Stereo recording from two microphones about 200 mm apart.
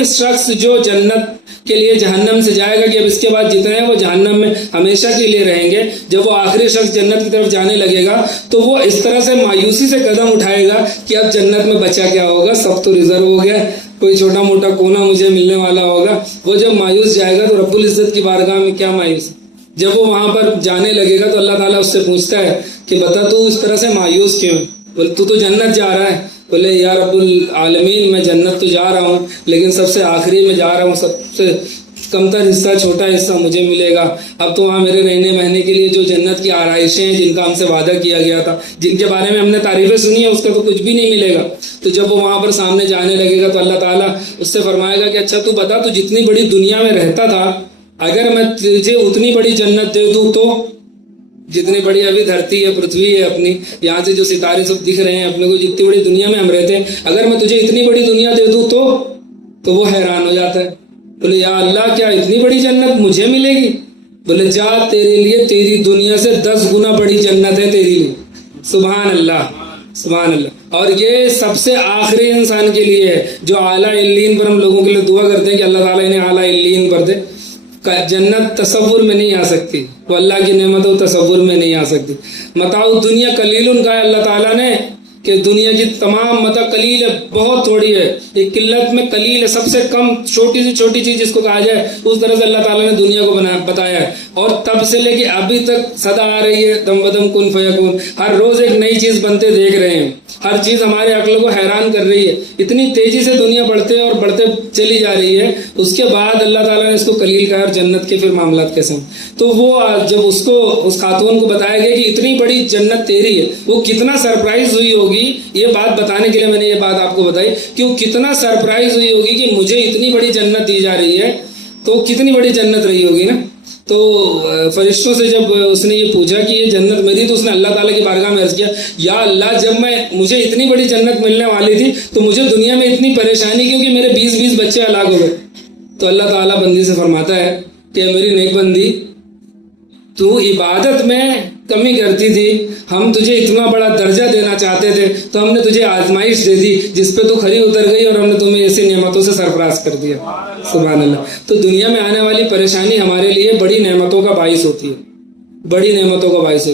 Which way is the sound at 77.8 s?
60° right (ahead or behind).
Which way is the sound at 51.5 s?
60° right (ahead or behind).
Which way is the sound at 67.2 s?
60° right (ahead or behind).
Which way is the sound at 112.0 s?
60° right (ahead or behind).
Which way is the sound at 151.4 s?
60° right (ahead or behind).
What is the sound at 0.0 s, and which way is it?
A man's voice, 60° right (ahead or behind).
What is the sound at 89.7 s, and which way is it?
A man's voice, 60° right (ahead or behind).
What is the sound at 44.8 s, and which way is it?
A man's voice, 60° right (ahead or behind).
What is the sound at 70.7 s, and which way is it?
Speech, 60° right (ahead or behind).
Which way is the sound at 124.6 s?
60° right (ahead or behind).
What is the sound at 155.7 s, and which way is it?
A man's voice, 60° right (ahead or behind).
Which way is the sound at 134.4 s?
60° right (ahead or behind).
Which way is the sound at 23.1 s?
60° right (ahead or behind).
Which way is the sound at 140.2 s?
60° right (ahead or behind).